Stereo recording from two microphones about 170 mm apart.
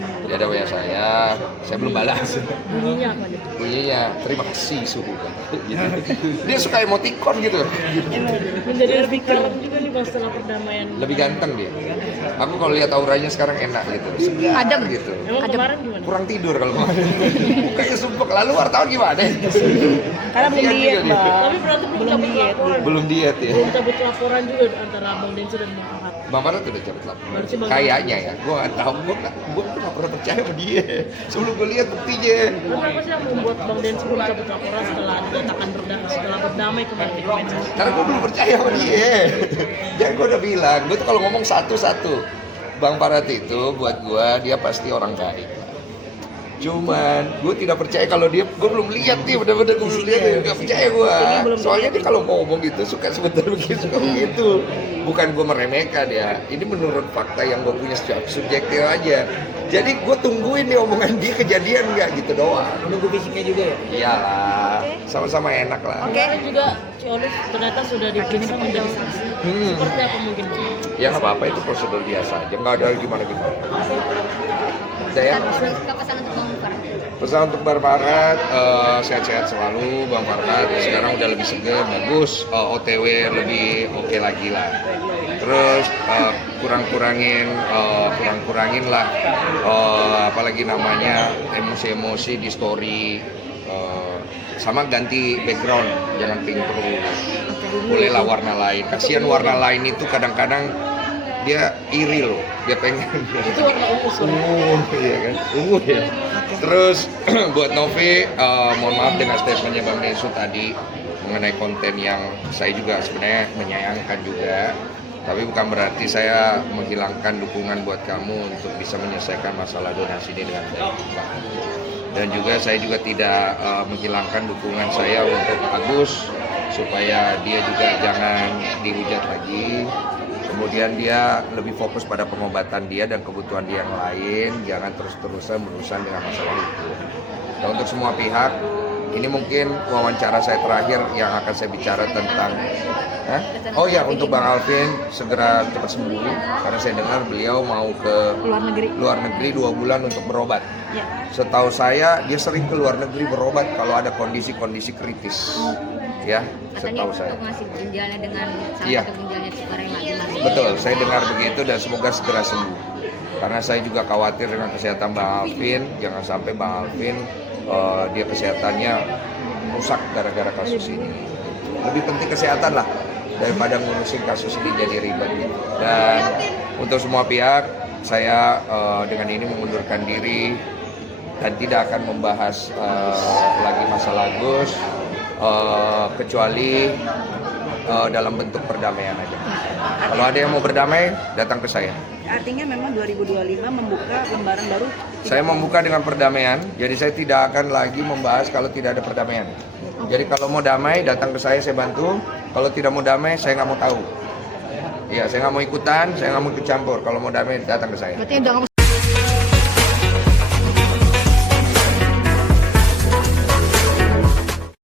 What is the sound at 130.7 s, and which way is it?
A man's voice, 15° left (ahead or behind).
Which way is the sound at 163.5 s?
15° left (ahead or behind).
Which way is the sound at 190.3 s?
15° left (ahead or behind).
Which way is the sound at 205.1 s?
15° left (ahead or behind).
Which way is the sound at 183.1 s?
55° right (ahead or behind).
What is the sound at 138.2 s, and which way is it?
A man's voice, 15° left (ahead or behind).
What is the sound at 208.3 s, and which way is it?
Speech, 55° right (ahead or behind).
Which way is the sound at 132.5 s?
15° left (ahead or behind).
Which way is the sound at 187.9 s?
15° left (ahead or behind).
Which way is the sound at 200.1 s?
15° left (ahead or behind).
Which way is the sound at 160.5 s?
15° left (ahead or behind).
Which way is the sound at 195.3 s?
15° left (ahead or behind).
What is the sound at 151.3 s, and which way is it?
A man's voice, 20° left (ahead or behind).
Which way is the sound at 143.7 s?
20° left (ahead or behind).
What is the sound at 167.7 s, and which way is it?
Speech, 15° left (ahead or behind).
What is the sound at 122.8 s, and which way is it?
Speech, 55° left (ahead or behind).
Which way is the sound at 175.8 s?
10° left (ahead or behind).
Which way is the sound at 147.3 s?
25° left (ahead or behind).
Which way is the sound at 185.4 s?
10° left (ahead or behind).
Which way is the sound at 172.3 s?
15° left (ahead or behind).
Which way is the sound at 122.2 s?
15° left (ahead or behind).